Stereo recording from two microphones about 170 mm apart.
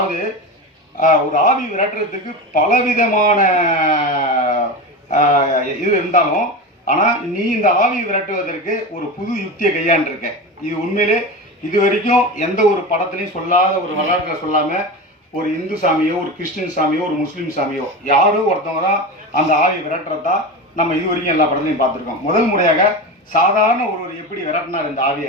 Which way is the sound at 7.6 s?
50° left (ahead or behind).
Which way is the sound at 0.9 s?
50° left (ahead or behind).